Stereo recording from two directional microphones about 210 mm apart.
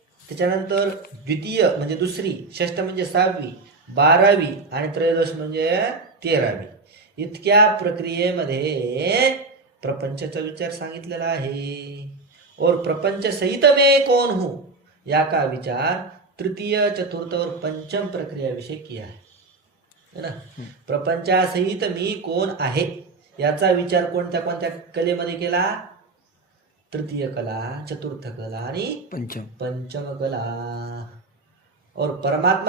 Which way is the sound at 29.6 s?
50° right (ahead or behind).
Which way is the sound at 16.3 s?
50° right (ahead or behind).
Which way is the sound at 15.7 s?
50° right (ahead or behind).